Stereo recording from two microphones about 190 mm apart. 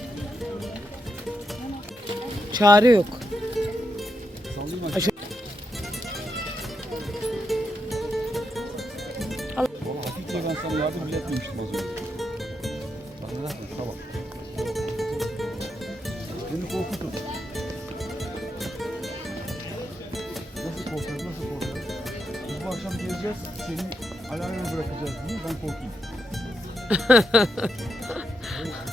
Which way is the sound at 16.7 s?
Centre (ahead or behind).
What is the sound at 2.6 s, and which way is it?
Speech, 20° right (ahead or behind).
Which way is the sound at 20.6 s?
Centre (ahead or behind).